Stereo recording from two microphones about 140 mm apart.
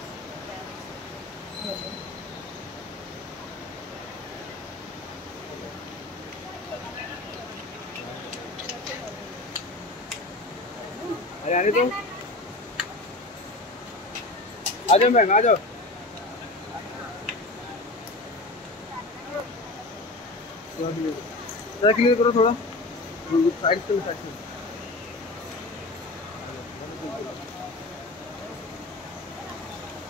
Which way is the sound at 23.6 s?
40° left (ahead or behind).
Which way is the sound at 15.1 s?
60° left (ahead or behind).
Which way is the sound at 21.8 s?
35° left (ahead or behind).